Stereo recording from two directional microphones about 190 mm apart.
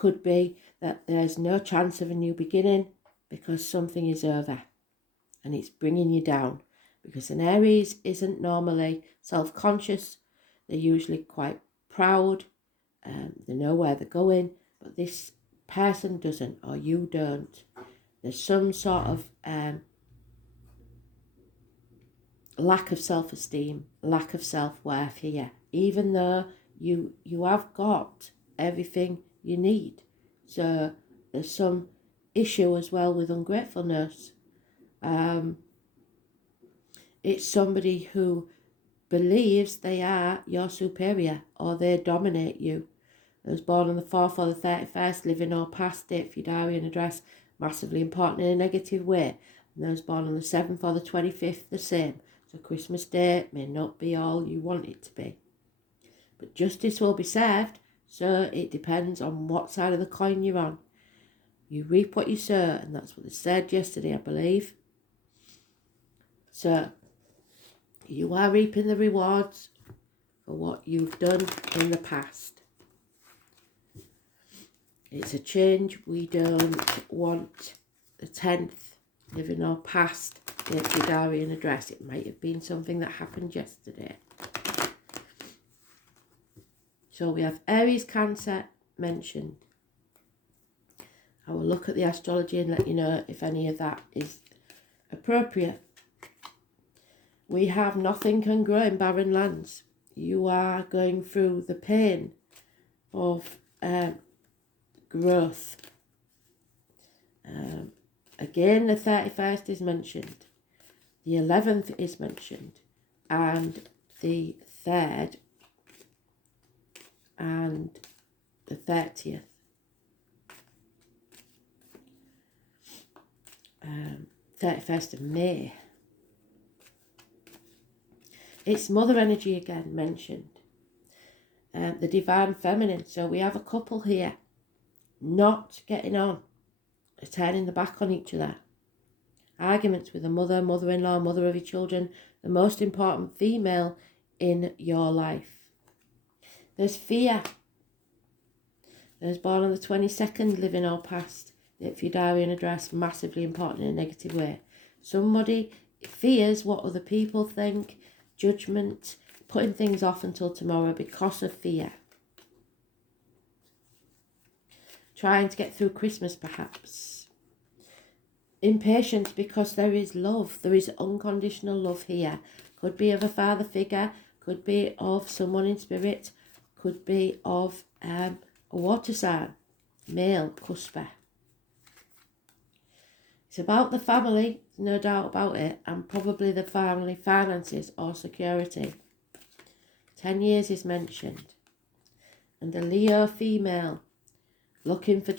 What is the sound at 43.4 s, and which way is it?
Speech, 40° left (ahead or behind).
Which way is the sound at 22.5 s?
40° left (ahead or behind).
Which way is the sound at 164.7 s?
40° left (ahead or behind).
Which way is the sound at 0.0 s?
40° left (ahead or behind).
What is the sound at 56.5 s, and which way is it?
Speech, 35° left (ahead or behind).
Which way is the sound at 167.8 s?
40° left (ahead or behind).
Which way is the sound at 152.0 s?
40° left (ahead or behind).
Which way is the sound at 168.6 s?
40° left (ahead or behind).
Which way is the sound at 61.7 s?
40° left (ahead or behind).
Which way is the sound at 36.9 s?
40° left (ahead or behind).